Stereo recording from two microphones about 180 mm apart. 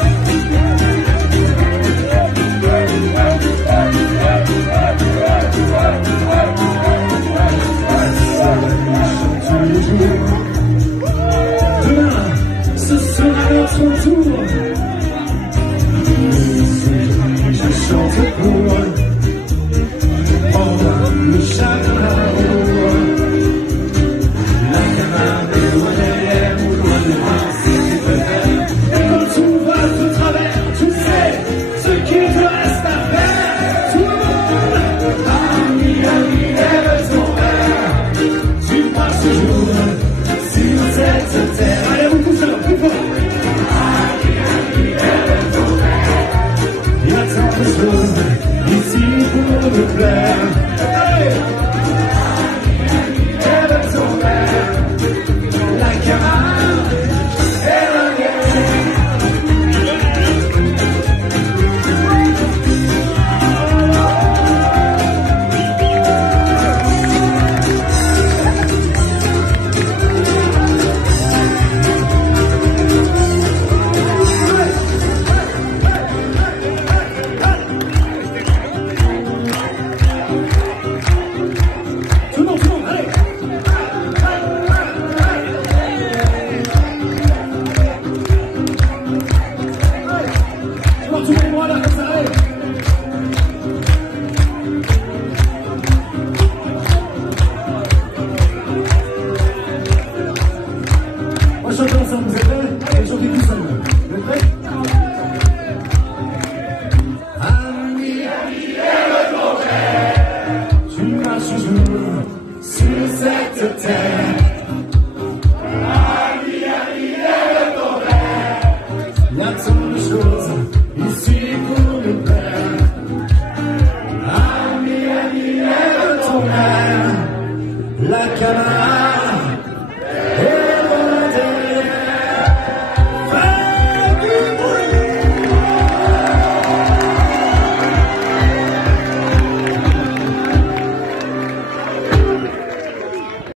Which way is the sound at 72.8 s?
45° left (ahead or behind).